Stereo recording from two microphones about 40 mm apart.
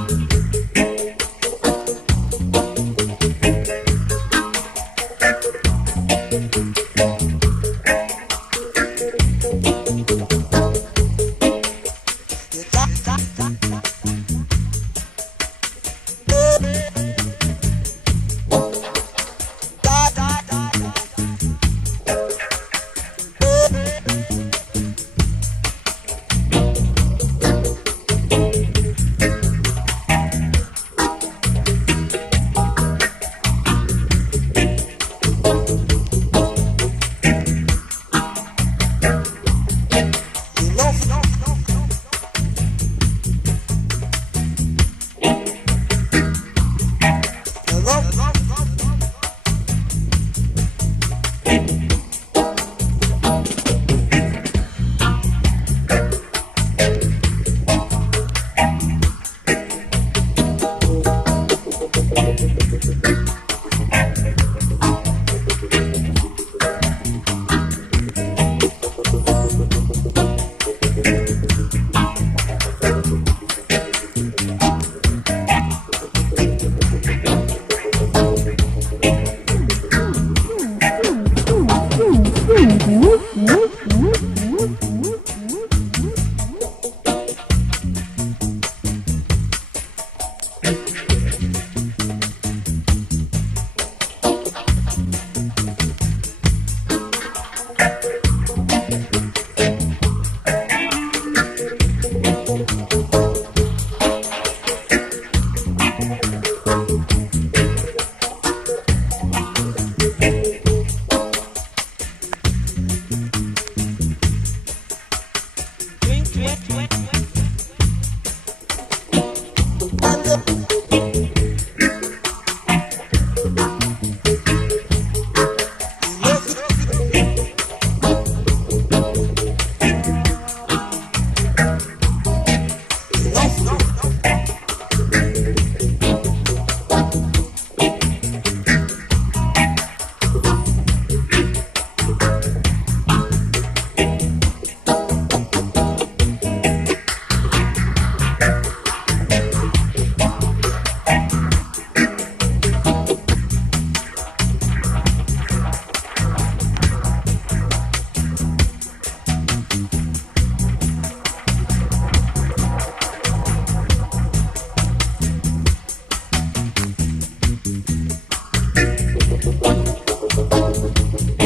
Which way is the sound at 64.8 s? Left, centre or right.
Left.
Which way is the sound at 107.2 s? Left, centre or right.
Left.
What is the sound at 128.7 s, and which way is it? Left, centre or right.
Music, left.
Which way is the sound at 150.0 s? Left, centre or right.
Left.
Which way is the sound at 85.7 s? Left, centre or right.
Left.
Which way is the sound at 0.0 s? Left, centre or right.
Left.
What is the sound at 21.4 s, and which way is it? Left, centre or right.
Music, left.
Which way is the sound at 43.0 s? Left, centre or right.
Left.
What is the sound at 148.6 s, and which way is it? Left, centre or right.
Music, left.